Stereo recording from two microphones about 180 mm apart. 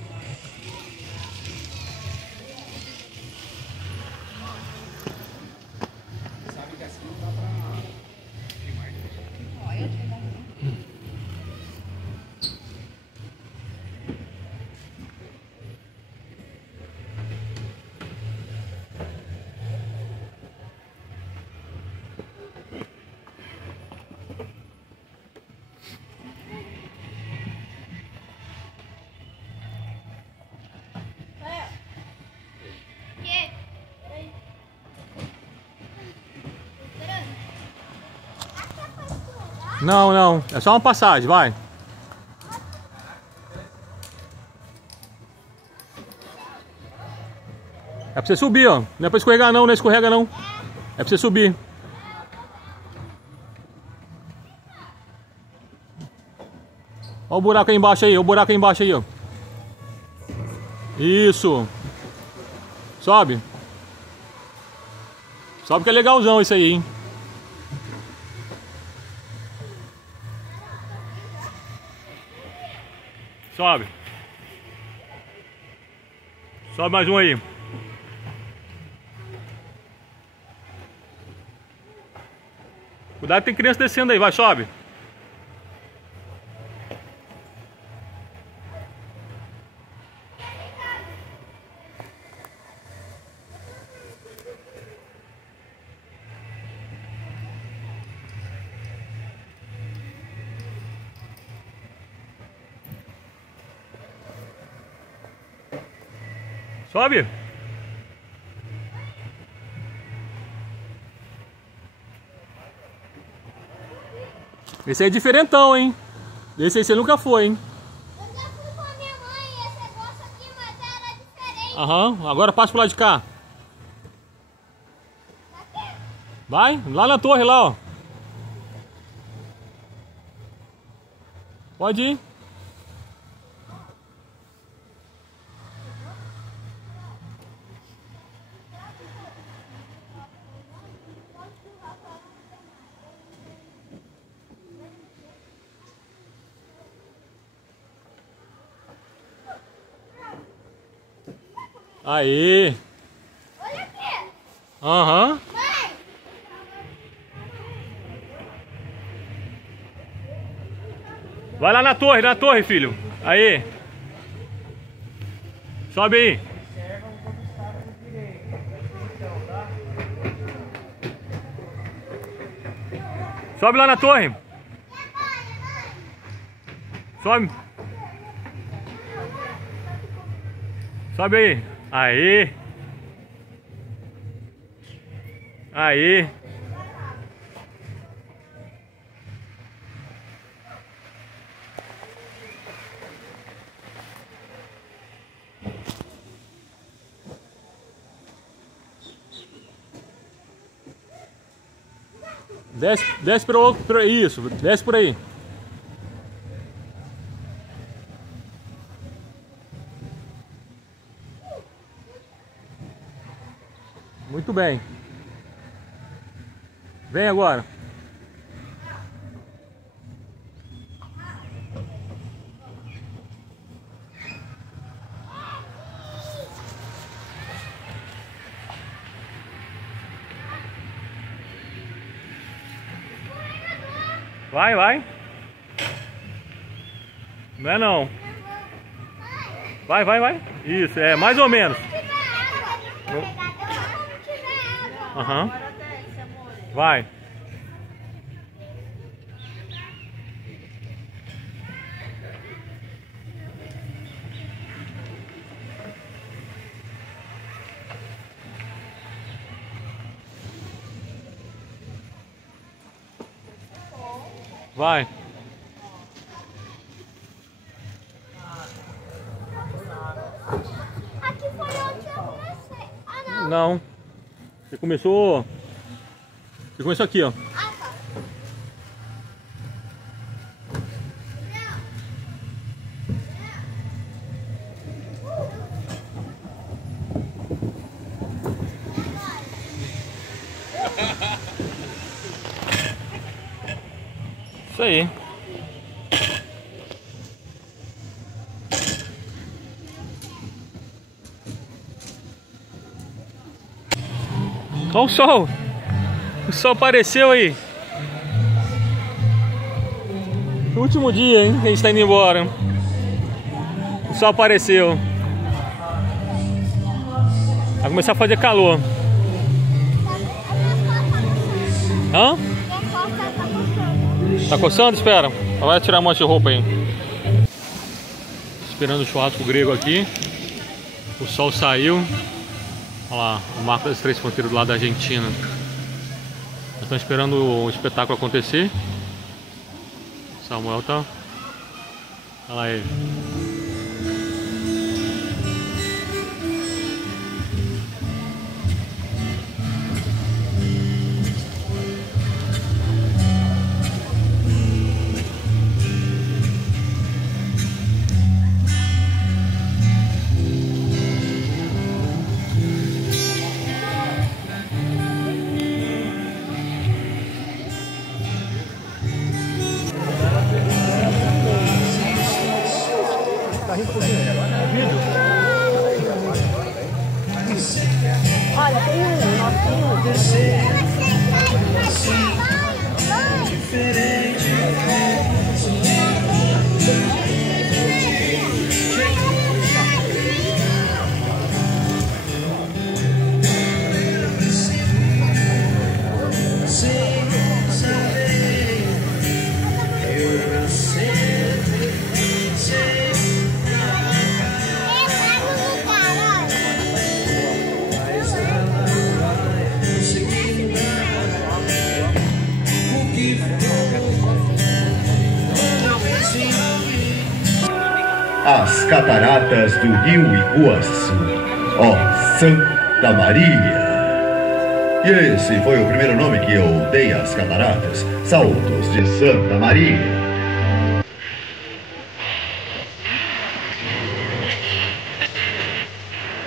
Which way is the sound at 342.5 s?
Centre (ahead or behind).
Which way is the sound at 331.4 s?
Centre (ahead or behind).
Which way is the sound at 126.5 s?
30° right (ahead or behind).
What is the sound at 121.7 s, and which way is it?
Speech, 35° right (ahead or behind).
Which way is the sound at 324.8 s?
10° left (ahead or behind).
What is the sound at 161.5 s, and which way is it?
A man's voice, 10° left (ahead or behind).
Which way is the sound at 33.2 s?
45° left (ahead or behind).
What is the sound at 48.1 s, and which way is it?
Speech, 15° right (ahead or behind).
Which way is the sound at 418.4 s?
5° left (ahead or behind).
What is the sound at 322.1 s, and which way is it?
Speech, 10° left (ahead or behind).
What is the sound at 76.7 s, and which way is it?
Speech, 15° left (ahead or behind).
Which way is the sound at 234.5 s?
10° left (ahead or behind).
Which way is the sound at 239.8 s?
10° left (ahead or behind).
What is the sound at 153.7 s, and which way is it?
Children playing, 5° left (ahead or behind).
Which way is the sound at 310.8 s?
25° left (ahead or behind).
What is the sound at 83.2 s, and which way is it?
Speech, 15° left (ahead or behind).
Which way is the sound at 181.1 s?
10° left (ahead or behind).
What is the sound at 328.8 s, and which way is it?
Speech, 5° left (ahead or behind).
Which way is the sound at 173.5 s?
10° left (ahead or behind).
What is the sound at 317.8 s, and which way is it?
Speech, 10° left (ahead or behind).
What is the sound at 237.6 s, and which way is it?
Speech, 10° left (ahead or behind).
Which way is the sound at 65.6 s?
30° right (ahead or behind).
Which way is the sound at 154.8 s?
20° right (ahead or behind).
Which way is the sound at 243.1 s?
10° left (ahead or behind).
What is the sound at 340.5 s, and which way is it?
Speech, 5° right (ahead or behind).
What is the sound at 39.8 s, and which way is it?
Speech, 20° right (ahead or behind).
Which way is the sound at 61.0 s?
25° right (ahead or behind).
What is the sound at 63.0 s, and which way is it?
Speech, 25° right (ahead or behind).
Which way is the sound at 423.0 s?
5° left (ahead or behind).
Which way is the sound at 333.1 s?
5° right (ahead or behind).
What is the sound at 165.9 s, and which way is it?
A man's voice, 5° left (ahead or behind).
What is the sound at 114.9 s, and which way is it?
Speech, 15° right (ahead or behind).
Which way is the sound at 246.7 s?
10° left (ahead or behind).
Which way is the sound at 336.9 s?
Centre (ahead or behind).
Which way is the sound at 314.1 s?
15° left (ahead or behind).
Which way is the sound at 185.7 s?
10° left (ahead or behind).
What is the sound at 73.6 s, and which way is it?
Speech, 10° left (ahead or behind).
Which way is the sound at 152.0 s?
30° right (ahead or behind).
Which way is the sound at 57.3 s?
25° right (ahead or behind).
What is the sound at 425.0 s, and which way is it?
Speech, 5° left (ahead or behind).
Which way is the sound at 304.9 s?
10° left (ahead or behind).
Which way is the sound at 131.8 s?
35° right (ahead or behind).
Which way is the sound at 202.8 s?
25° right (ahead or behind).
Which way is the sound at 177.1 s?
10° left (ahead or behind).